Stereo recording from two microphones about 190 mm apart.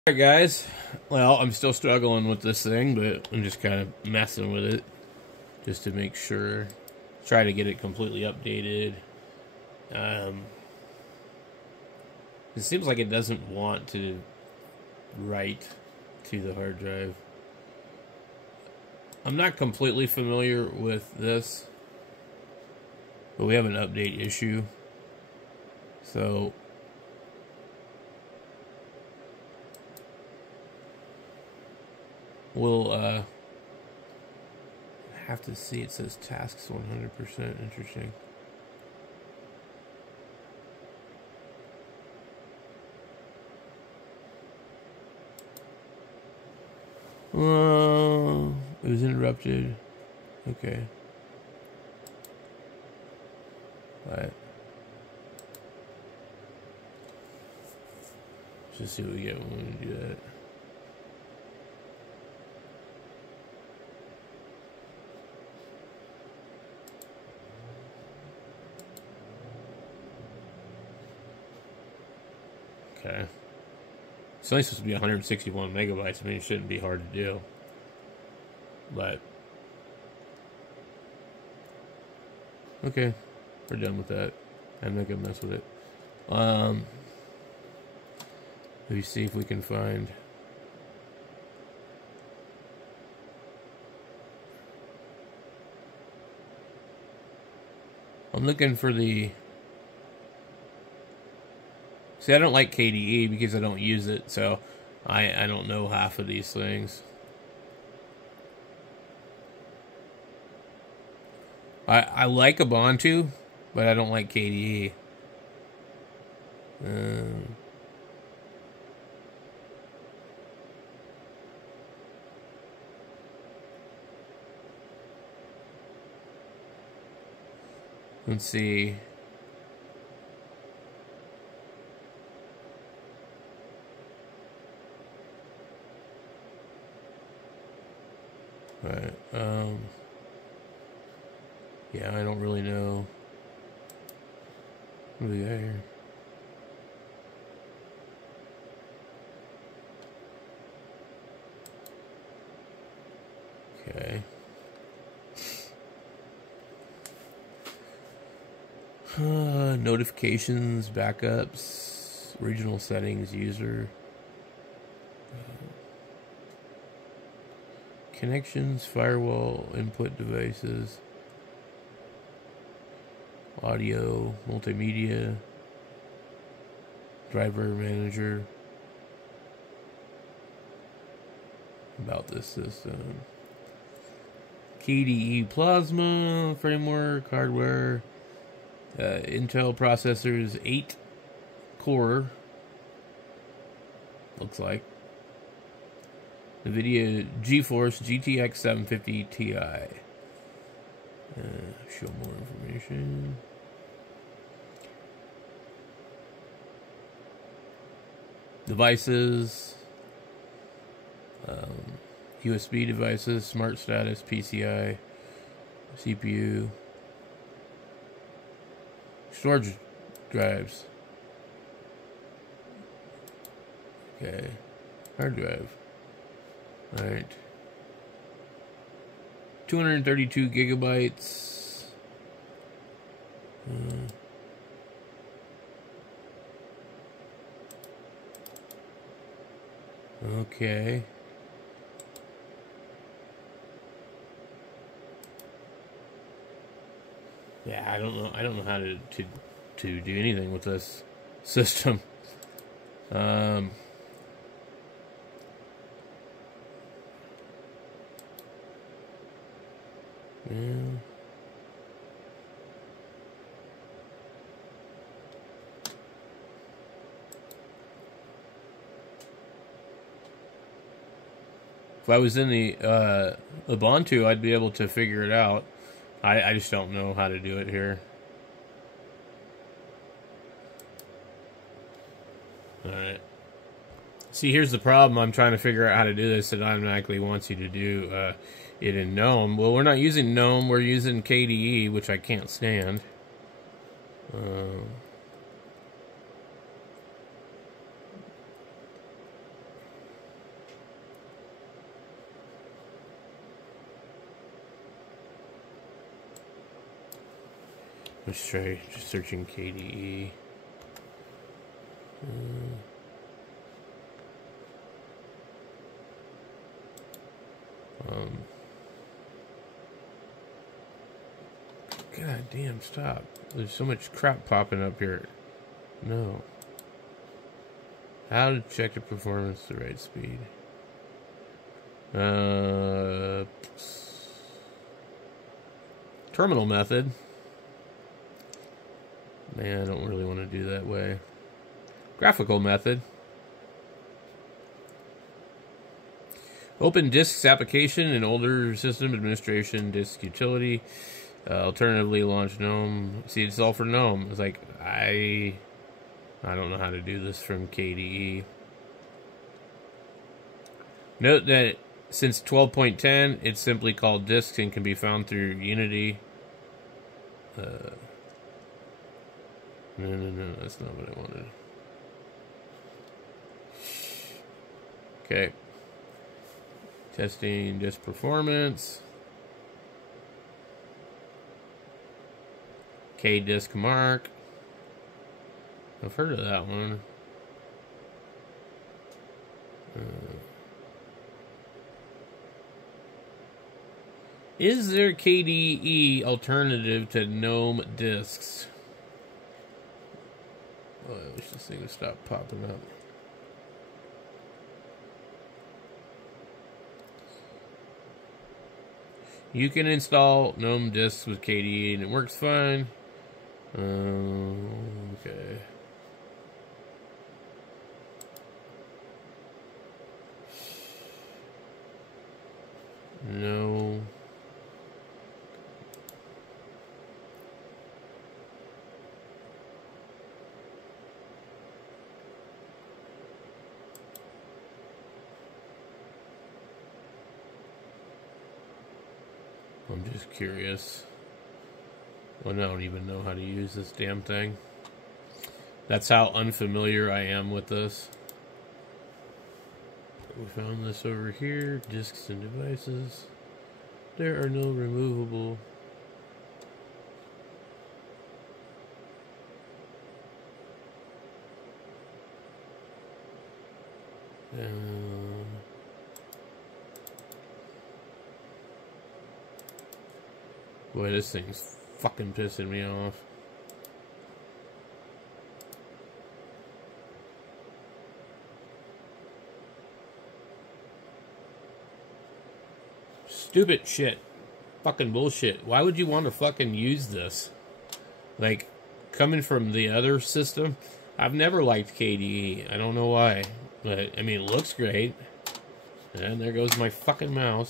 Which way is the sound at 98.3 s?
55° left (ahead or behind).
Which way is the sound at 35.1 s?
50° left (ahead or behind).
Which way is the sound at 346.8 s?
55° left (ahead or behind).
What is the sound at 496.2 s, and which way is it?
Speech, 50° left (ahead or behind).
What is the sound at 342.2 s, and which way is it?
Speech, 55° left (ahead or behind).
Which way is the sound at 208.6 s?
55° left (ahead or behind).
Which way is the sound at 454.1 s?
55° left (ahead or behind).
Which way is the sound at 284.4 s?
50° left (ahead or behind).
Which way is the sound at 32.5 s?
50° left (ahead or behind).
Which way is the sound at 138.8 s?
55° left (ahead or behind).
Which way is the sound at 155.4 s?
60° left (ahead or behind).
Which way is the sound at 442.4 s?
55° left (ahead or behind).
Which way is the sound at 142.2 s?
55° left (ahead or behind).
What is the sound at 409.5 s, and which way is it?
Speech, 55° left (ahead or behind).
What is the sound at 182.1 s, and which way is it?
Speech, 55° left (ahead or behind).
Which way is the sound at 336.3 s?
60° left (ahead or behind).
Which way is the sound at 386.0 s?
55° left (ahead or behind).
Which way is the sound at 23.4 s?
50° left (ahead or behind).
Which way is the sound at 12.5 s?
45° left (ahead or behind).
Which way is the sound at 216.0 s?
55° left (ahead or behind).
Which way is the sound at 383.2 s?
50° left (ahead or behind).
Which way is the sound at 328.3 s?
55° left (ahead or behind).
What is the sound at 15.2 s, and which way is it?
Speech, 45° left (ahead or behind).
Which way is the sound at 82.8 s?
50° left (ahead or behind).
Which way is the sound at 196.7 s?
55° left (ahead or behind).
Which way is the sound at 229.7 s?
55° left (ahead or behind).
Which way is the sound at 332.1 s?
55° left (ahead or behind).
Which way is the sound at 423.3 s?
55° left (ahead or behind).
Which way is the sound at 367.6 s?
55° left (ahead or behind).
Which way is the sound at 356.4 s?
55° left (ahead or behind).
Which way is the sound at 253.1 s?
55° left (ahead or behind).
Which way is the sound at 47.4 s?
55° left (ahead or behind).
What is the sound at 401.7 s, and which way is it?
Speech, 55° left (ahead or behind).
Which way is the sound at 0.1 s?
45° left (ahead or behind).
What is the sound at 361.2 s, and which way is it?
Speech, 55° left (ahead or behind).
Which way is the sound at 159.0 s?
55° left (ahead or behind).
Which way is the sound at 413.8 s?
55° left (ahead or behind).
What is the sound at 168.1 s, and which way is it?
Speech, 55° left (ahead or behind).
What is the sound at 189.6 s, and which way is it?
Speech, 55° left (ahead or behind).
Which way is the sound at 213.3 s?
60° left (ahead or behind).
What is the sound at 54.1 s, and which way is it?
Speech, 60° left (ahead or behind).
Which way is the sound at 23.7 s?
50° left (ahead or behind).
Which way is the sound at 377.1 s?
50° left (ahead or behind).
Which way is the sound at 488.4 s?
50° left (ahead or behind).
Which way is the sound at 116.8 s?
55° left (ahead or behind).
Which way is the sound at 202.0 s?
55° left (ahead or behind).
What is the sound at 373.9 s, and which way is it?
Rub, 55° left (ahead or behind).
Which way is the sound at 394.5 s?
55° left (ahead or behind).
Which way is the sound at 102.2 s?
55° left (ahead or behind).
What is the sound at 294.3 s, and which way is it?
Speech, 55° left (ahead or behind).